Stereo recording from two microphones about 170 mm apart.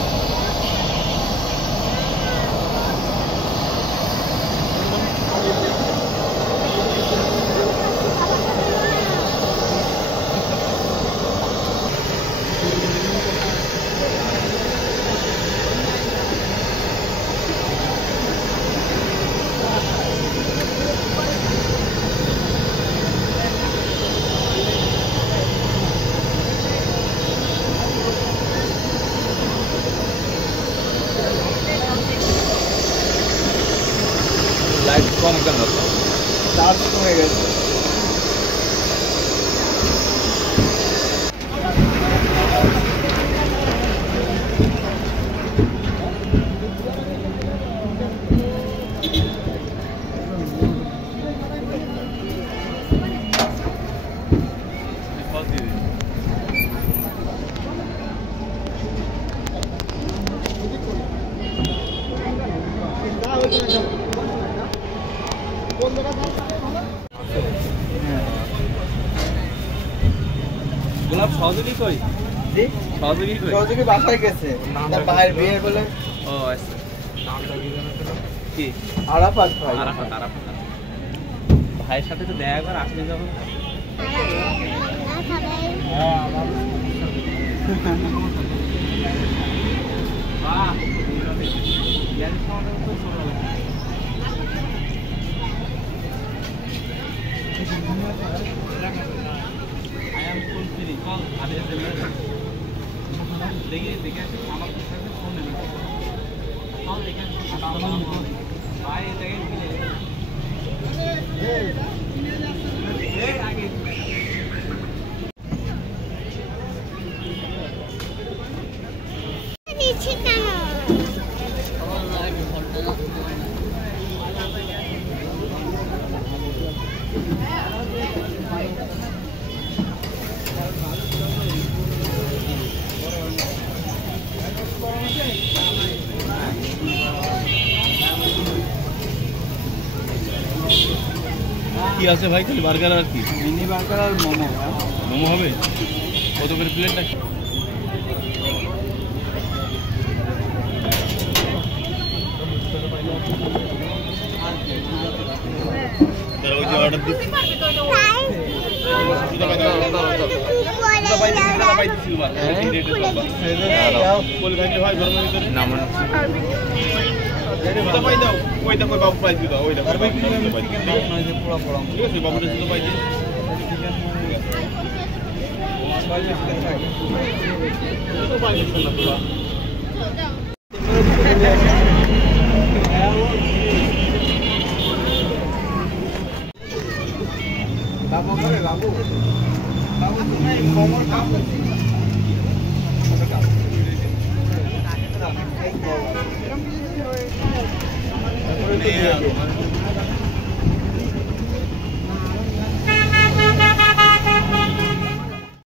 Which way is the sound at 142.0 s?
85° left.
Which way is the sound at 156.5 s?
50° left (ahead or behind).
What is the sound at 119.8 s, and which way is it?
Children playing, 40° left (ahead or behind).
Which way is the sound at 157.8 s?
5° left (ahead or behind).